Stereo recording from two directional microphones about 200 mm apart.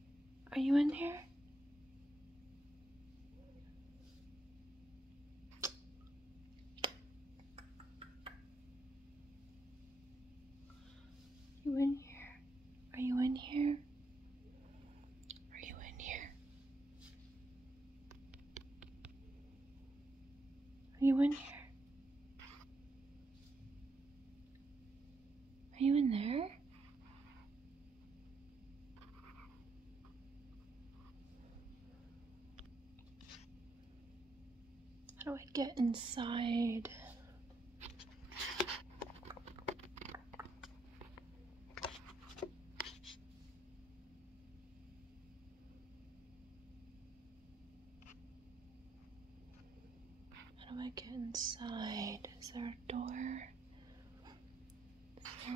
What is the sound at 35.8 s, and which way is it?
Speech, 25° right (ahead or behind).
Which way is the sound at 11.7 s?
15° left (ahead or behind).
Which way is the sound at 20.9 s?
10° right (ahead or behind).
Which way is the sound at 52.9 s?
40° right (ahead or behind).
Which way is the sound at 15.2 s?
40° right (ahead or behind).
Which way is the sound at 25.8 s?
30° right (ahead or behind).